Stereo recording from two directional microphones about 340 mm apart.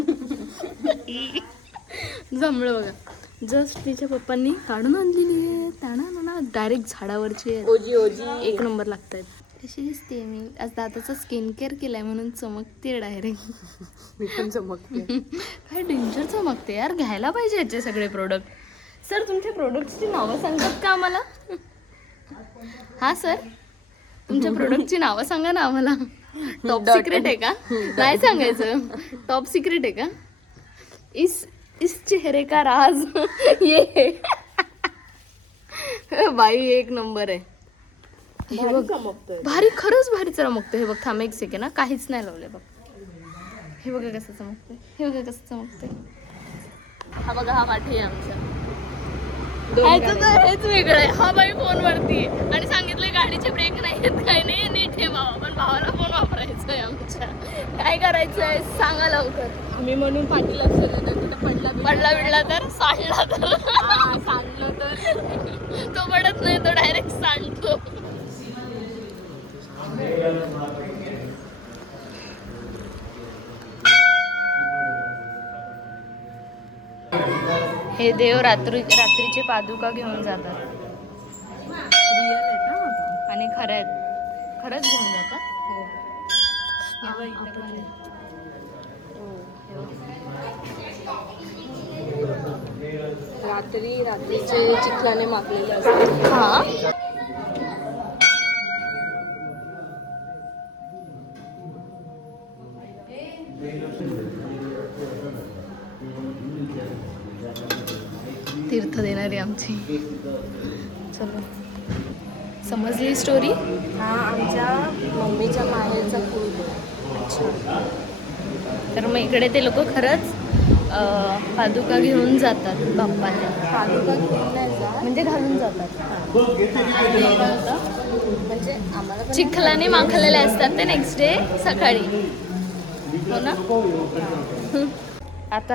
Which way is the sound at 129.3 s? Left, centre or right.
Centre.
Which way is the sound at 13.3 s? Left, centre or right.
Centre.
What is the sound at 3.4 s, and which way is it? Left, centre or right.
A woman's voice, centre.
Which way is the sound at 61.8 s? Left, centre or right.
Centre.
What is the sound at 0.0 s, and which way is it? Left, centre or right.
Snicker, centre.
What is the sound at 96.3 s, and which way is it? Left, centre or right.
A woman's voice, centre.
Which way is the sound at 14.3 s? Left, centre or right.
Centre.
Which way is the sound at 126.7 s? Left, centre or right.
Centre.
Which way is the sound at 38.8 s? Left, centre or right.
Centre.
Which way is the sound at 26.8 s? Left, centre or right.
Centre.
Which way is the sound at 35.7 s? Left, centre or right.
Centre.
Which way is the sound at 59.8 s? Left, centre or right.
Centre.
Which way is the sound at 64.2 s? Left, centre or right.
Centre.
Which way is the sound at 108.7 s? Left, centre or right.
Centre.